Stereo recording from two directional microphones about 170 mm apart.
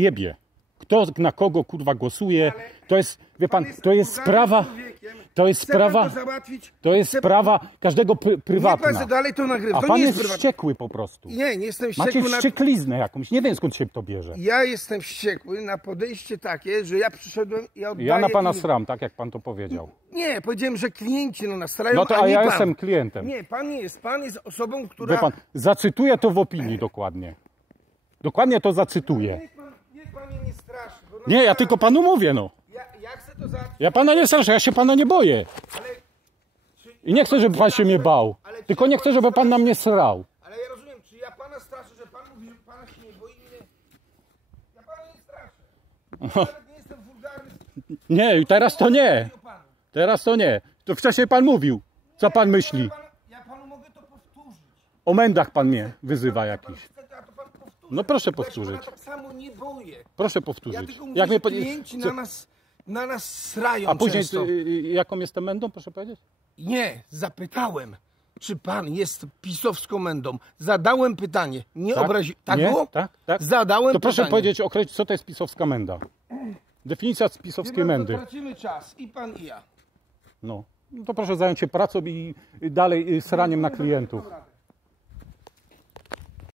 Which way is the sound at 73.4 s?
10° right (ahead or behind).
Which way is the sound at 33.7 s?
30° right (ahead or behind).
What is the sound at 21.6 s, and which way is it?
Speech, 10° left (ahead or behind).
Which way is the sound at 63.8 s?
20° right (ahead or behind).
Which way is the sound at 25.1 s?
15° right (ahead or behind).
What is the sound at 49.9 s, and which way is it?
Speech, 25° right (ahead or behind).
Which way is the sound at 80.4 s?
20° right (ahead or behind).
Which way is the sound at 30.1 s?
Centre (ahead or behind).